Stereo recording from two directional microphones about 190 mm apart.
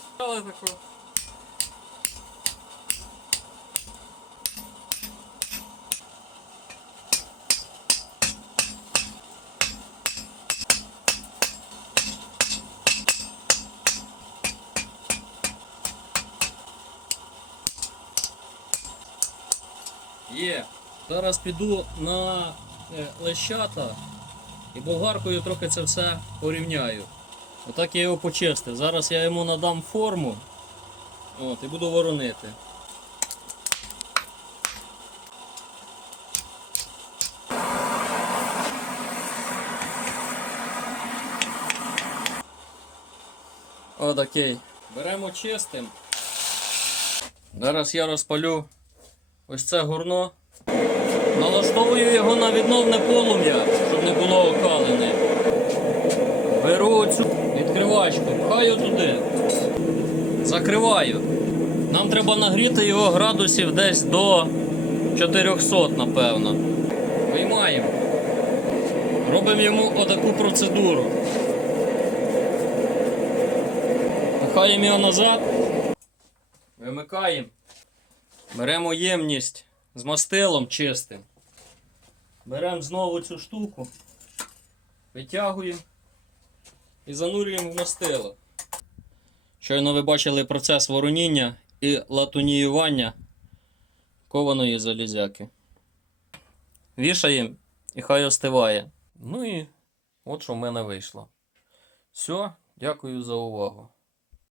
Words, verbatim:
Але таку. Є. Зараз піду на лещата і болгаркою трохи це все порівняю. Отак я його почистив. Зараз я йому надам форму. От, і буду воронити. Отакий. Беремо чистим. Зараз я розпалю ось це горно. Налаштовую його на відновне полум'я, щоб не було окалене. Беру оцю відкривачку, пхаю туди, закриваю. Нам треба нагріти його градусів десь до чотирьохсот, напевно. Виймаємо. Робимо йому отаку процедуру. Пхаємо його назад. Вимикаємо. Беремо ємність з мастилом чистим. Беремо знову цю штуку, витягуємо і занурюємо в мастило. Щойно ви бачили процес вороніння і латуніювання кованої залізяки. Вішаємо і хай остиває. Ну і от що в мене вийшло. Все, дякую за увагу.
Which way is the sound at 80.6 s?
50° right (ahead or behind).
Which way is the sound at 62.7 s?
10° right (ahead or behind).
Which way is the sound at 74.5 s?
30° right (ahead or behind).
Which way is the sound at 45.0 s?
30° left (ahead or behind).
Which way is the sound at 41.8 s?
Centre (ahead or behind).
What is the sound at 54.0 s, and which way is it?
Speech, 30° left (ahead or behind).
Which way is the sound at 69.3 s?
45° right (ahead or behind).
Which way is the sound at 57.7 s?
30° right (ahead or behind).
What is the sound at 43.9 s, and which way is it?
Speech, 15° left (ahead or behind).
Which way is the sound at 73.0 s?
5° left (ahead or behind).